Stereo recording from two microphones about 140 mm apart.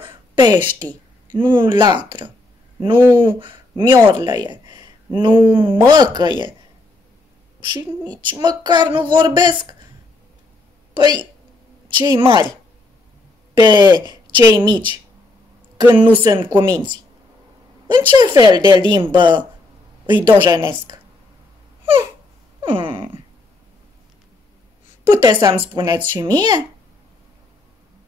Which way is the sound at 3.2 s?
35° right (ahead or behind).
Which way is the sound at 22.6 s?
35° right (ahead or behind).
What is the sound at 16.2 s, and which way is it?
Speech, 35° right (ahead or behind).